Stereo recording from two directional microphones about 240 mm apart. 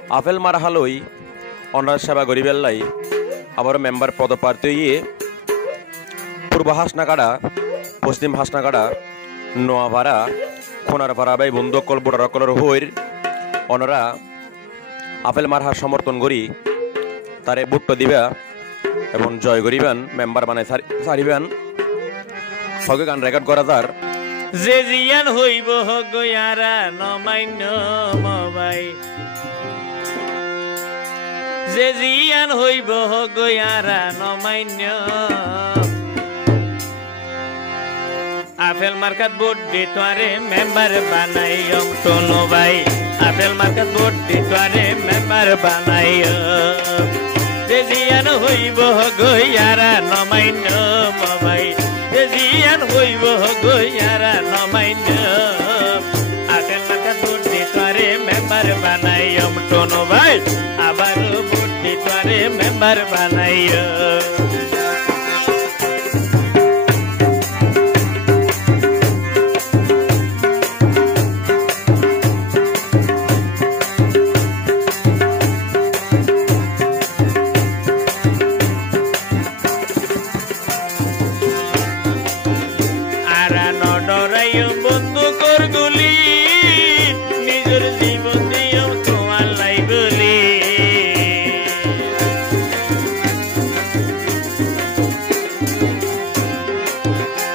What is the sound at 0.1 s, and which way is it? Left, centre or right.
A man's voice, left.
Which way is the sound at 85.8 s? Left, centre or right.
Left.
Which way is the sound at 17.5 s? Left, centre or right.
Left.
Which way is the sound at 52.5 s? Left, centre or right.
Left.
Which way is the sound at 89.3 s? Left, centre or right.
Left.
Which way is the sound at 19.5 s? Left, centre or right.
Left.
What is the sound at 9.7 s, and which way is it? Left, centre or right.
A man's voice, left.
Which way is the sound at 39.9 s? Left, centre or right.
Left.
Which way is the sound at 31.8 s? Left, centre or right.
Left.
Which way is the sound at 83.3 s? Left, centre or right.
Left.